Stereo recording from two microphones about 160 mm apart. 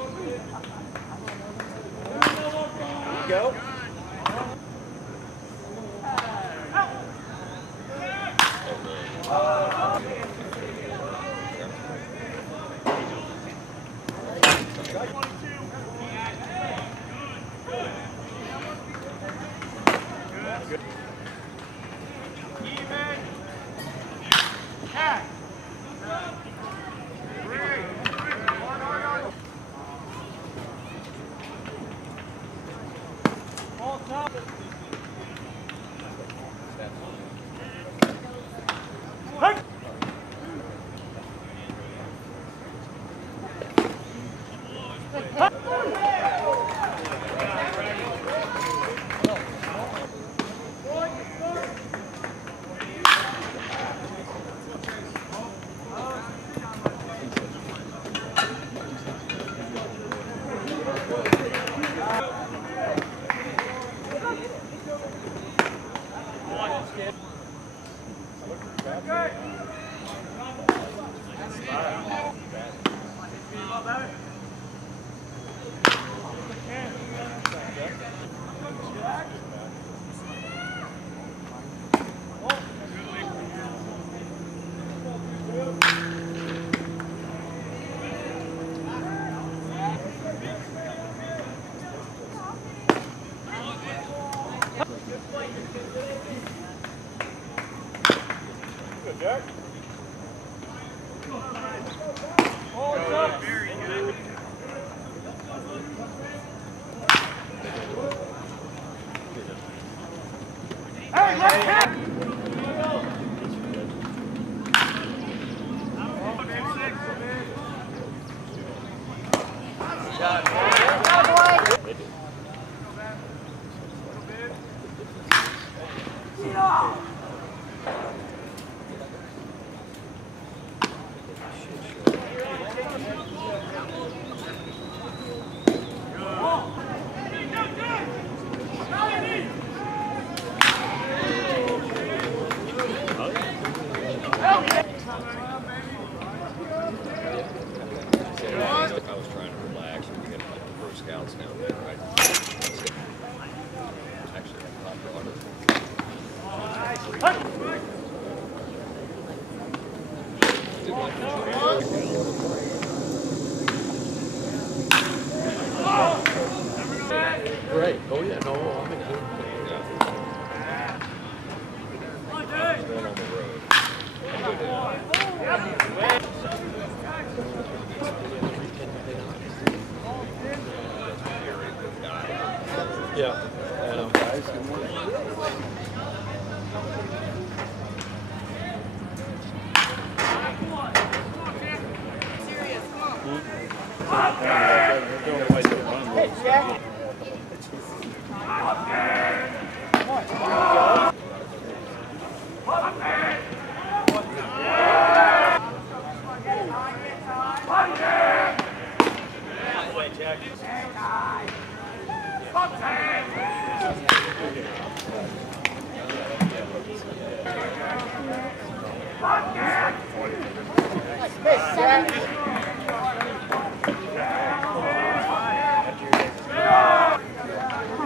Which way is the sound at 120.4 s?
15° right (ahead or behind).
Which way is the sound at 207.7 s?
15° left (ahead or behind).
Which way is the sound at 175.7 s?
20° right (ahead or behind).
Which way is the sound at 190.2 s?
20° right (ahead or behind).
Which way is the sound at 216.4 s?
15° left (ahead or behind).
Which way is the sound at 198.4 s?
15° left (ahead or behind).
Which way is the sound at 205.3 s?
10° left (ahead or behind).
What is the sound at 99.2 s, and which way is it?
Speech, 20° right (ahead or behind).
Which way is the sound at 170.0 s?
Centre (ahead or behind).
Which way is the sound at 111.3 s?
15° right (ahead or behind).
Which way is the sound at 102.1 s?
Centre (ahead or behind).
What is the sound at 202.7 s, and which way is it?
Sheep, 15° left (ahead or behind).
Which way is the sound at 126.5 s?
15° left (ahead or behind).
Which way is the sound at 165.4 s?
15° left (ahead or behind).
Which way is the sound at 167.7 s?
Centre (ahead or behind).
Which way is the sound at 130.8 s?
Centre (ahead or behind).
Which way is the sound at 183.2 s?
Centre (ahead or behind).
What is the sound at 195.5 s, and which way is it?
Chop, 15° right (ahead or behind).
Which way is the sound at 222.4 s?
15° left (ahead or behind).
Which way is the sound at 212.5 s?
10° left (ahead or behind).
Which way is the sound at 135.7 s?
Centre (ahead or behind).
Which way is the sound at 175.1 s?
Centre (ahead or behind).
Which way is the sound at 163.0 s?
15° left (ahead or behind).